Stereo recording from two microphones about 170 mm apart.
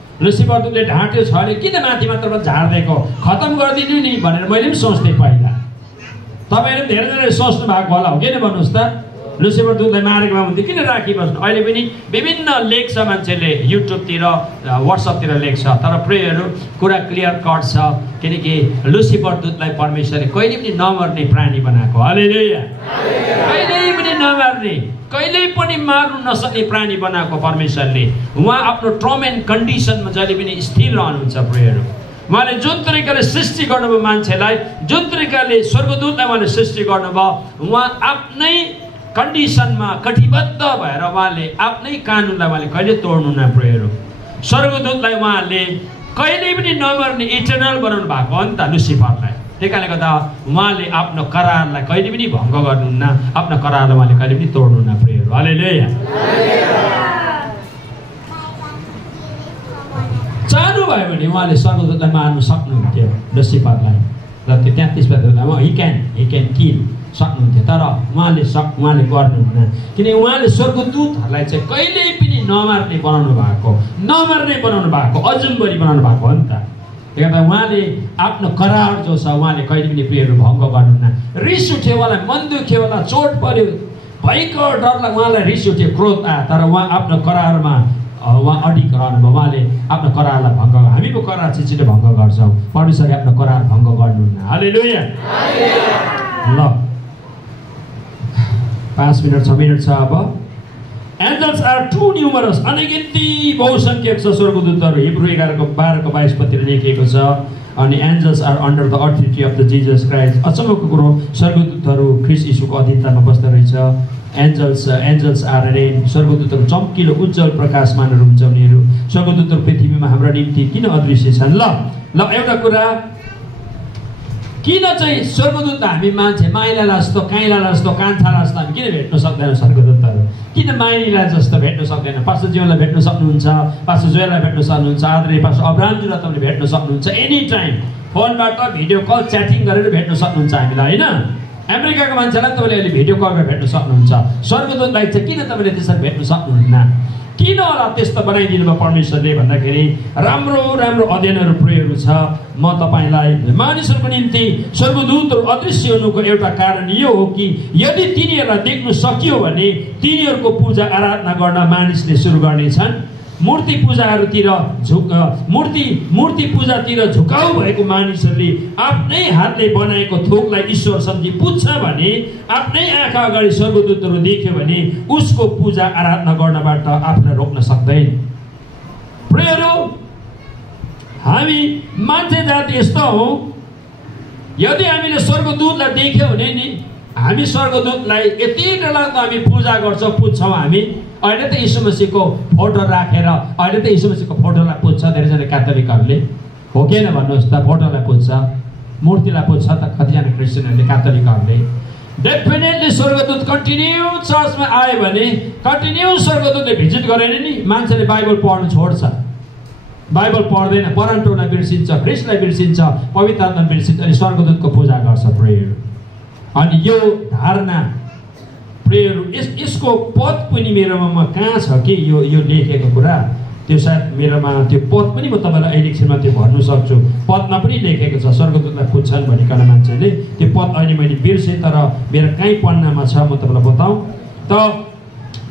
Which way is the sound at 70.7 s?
25° left (ahead or behind).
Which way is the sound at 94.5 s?
25° left (ahead or behind).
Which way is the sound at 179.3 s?
25° left (ahead or behind).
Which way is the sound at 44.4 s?
5° left (ahead or behind).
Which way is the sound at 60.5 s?
30° left (ahead or behind).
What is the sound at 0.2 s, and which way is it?
A man's voice, 25° left (ahead or behind).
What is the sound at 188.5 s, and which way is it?
A man's voice, 25° left (ahead or behind).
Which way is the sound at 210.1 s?
25° left (ahead or behind).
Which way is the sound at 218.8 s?
25° left (ahead or behind).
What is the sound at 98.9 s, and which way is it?
A man's voice, 25° left (ahead or behind).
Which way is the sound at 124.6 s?
25° left (ahead or behind).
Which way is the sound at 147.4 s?
25° left (ahead or behind).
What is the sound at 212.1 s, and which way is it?
A man's voice, 25° left (ahead or behind).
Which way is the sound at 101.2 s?
25° left (ahead or behind).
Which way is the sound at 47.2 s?
5° left (ahead or behind).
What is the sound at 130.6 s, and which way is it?
Speech, 25° left (ahead or behind).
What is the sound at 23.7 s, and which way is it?
A man's voice, 5° left (ahead or behind).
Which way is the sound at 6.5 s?
25° left (ahead or behind).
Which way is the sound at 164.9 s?
25° left (ahead or behind).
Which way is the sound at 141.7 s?
25° left (ahead or behind).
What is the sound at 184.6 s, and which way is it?
A man's voice, 25° left (ahead or behind).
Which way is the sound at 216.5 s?
25° left (ahead or behind).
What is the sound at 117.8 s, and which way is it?
Speech, 25° left (ahead or behind).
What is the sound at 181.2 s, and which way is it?
A man's voice, 25° left (ahead or behind).